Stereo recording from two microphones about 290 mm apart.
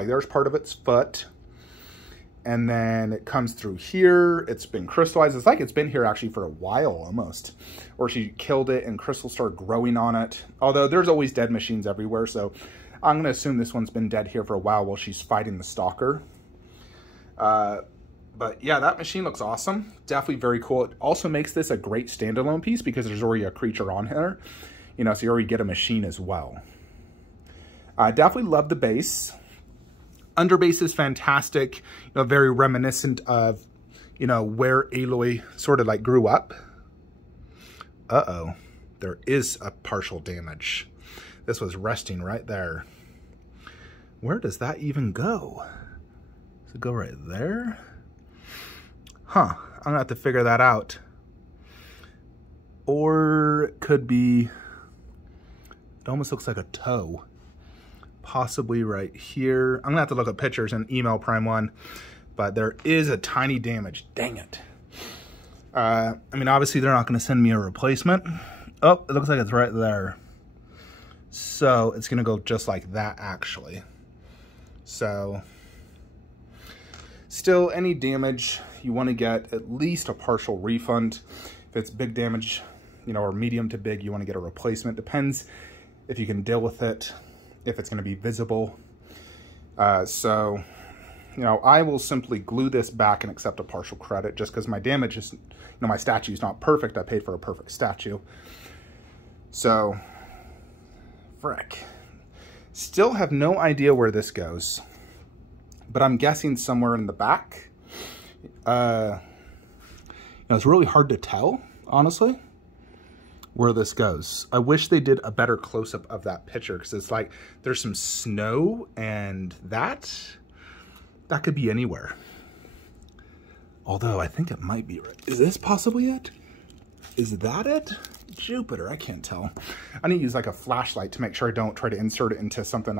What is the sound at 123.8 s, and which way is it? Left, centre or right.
Speech, centre.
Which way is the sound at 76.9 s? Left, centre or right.
Centre.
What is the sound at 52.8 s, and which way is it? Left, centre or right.
Speech, centre.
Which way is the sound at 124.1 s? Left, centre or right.
Centre.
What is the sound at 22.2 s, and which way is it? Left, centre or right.
Speech, centre.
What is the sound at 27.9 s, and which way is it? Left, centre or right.
Speech, centre.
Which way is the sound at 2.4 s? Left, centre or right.
Centre.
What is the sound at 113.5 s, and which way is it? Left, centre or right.
Speech, centre.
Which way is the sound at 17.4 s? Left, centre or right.
Centre.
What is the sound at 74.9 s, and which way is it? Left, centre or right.
Speech, centre.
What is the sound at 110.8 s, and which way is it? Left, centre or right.
Speech, right.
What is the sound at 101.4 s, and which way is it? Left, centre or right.
Speech, centre.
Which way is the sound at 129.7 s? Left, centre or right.
Centre.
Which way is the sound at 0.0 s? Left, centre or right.
Centre.